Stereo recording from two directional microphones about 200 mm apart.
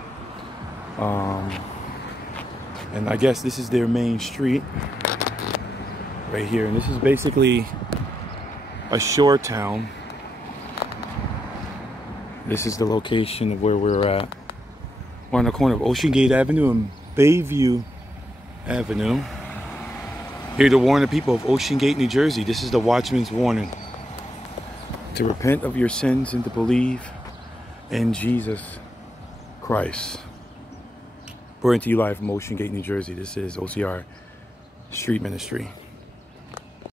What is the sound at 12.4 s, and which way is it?
Speech, 15° left (ahead or behind).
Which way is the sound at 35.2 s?
Centre (ahead or behind).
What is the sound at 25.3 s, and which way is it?
Speech, 10° left (ahead or behind).